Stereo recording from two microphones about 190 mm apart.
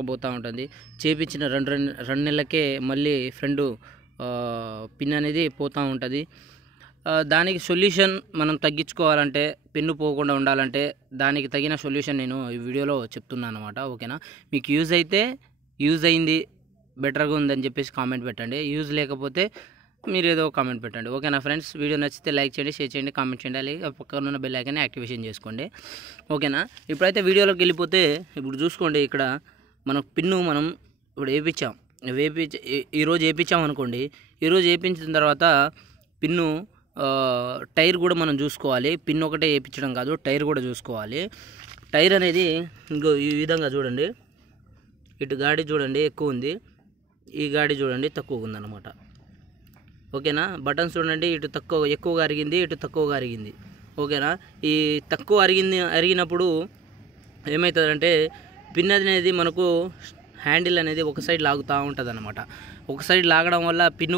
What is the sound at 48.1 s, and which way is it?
A man's voice, 35° right (ahead or behind).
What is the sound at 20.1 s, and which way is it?
Speech, 10° right (ahead or behind).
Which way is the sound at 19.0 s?
30° right (ahead or behind).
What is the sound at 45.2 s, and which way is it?
Speech, 15° right (ahead or behind).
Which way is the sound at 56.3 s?
35° right (ahead or behind).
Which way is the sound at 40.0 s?
35° right (ahead or behind).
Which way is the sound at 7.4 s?
5° right (ahead or behind).